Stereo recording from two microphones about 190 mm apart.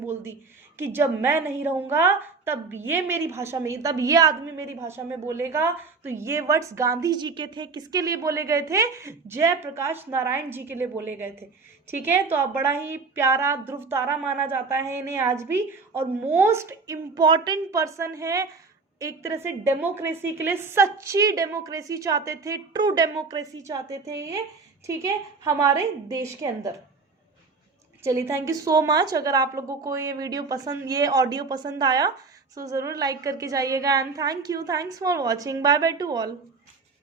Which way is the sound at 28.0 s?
15° right (ahead or behind).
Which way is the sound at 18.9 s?
15° right (ahead or behind).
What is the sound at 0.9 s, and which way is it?
A woman's voice, 10° right (ahead or behind).